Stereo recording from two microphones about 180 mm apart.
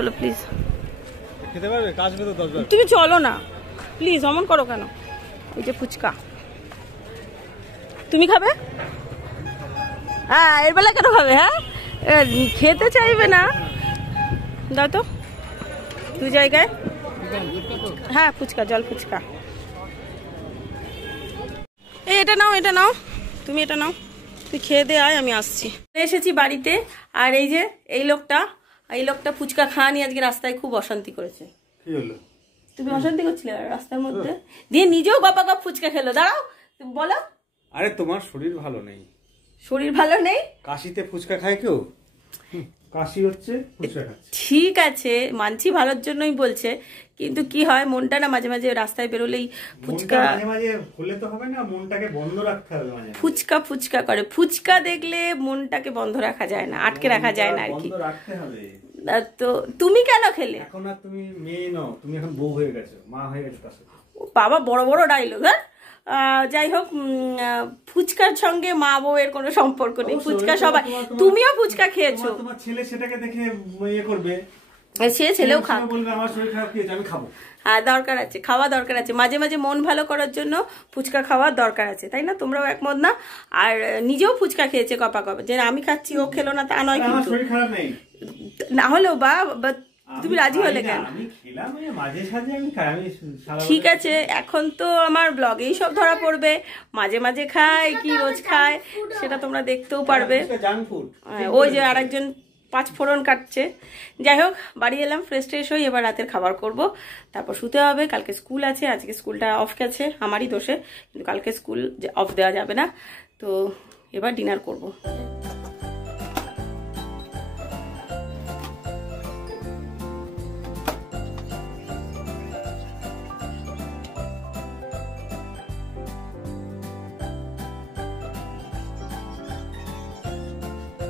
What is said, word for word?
চলো প্লিজ। খেতে পারবে? কাজবে তো দশ বার। তুমি চলো না প্লিজ, অমন করো কেন? এই যে ফুচকা তুমি খাবে? হ্যাঁ, এর বেলা কেন খাবে? হ্যাঁ, খেতে চাইবে না? দাও তো দু জায়গায়। হ্যাঁ ফুচকা, জল ফুচকা। এই এটা নাও, এটা নাও, তুমি এটা নাও, তুই খেয়ে দে, আয় আমি আসছি। এসেছি বাড়িতে, আর এই যে এই লোকটা, এই লোকটা ফুচকা খাওয়া নিয়ে আজকে রাস্তায় খুব অশান্তি করেছে। কি হলো? তুমি অশান্তি করছিলে রাস্তার মধ্যে, দিয়ে নিজেও গপা গপ ফুচকা খেলো। দাঁড়াও, তুমি বলো। আরে তোমার শরীর ভালো নেই। শরীর ভালো নেই? কাশিতে ফুচকা খায় কেউ? কাশি হচ্ছে ফুচকা খাচ্ছে। ঠিক আছে, মানছি ভালোর জন্যই বলছে, কিন্তু কি হয় মনটা না মাঝে মাঝে রাস্তায় বেরোলেই ফুচকা, মাঝে মাঝে হলে তো হবে না, মনটাকে বন্ধ রাখতে হবে। মাঝে ফুচকা ফুচকা করে, ফুচকা দেখলে মনটাকে বন্ধ রাখা যায় না, আটকে রাখা যায় না আর কি, বন্ধ রাখতে হবে। তো তুমি কেন খেলে? এখন আর তুমি মেয়ে নও, তুমি এখন বউ হয়ে গেছো, মা হয়ে গেছো। বাবা বড় বড় ডায়লগ। হ্যাঁ যাই হোক, ফুচকার সঙ্গে মা বউয়ের কোনো সম্পর্ক নেই। ফুচকা সবাই, তুমিও ফুচকা খেয়েছো। তোমার ছেলে সেটাকে দেখে ইয়ে করবে, সে ছেলেও খাবে, বলবে আমার শরীর খারাপ কি হয়েছে আমি খাবো। হ্যাঁ দরকার আছে, খাওয়া দরকার আছে, মাঝে মাঝে মন ভালো করার জন্য ফুচকা খাওয়ার দরকার আছে, তাই না? তোমরাও একমত না? আর নিজেও ফুচকা খেয়েছে কপা কপা, যে আমি খাচ্ছি ও খেলো না তা নয়, কিন্তু শরীর খারাপ নেই না হলেও বা তুমি রাজি হলে কেন? ঠিক আছে, এখন তো আমার ব্লগেই সব ধরা পড়বে, মাঝে মাঝে খায় কি রোজ খায় সেটা তোমরা দেখতেও পারবে। ওই যে আরেকজন পাঁচ ফোড়ন কাটছে। যাই হোক, বাড়ি এলাম, ফ্রেশ ট্রেশ হই, এবার রাতের খাবার করব, তারপর শুতে হবে। কালকে স্কুল আছে, আজকে স্কুলটা অফ গেছে আমারই দোষে, কিন্তু কালকে স্কুল অফ দেওয়া যাবে না, তো এবার ডিনার করব।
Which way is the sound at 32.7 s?
5° left (ahead or behind).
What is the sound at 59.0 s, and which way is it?
Speech, 10° left (ahead or behind).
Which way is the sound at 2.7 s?
40° left (ahead or behind).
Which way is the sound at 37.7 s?
10° left (ahead or behind).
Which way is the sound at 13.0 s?
5° left (ahead or behind).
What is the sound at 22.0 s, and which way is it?
A man's voice, 10° left (ahead or behind).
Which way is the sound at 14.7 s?
25° left (ahead or behind).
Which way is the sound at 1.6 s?
70° left (ahead or behind).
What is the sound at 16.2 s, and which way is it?
Speech, 15° left (ahead or behind).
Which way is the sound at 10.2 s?
15° left (ahead or behind).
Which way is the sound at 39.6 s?
Centre (ahead or behind).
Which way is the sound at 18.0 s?
25° left (ahead or behind).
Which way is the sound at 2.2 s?
90° left.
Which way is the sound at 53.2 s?
Centre (ahead or behind).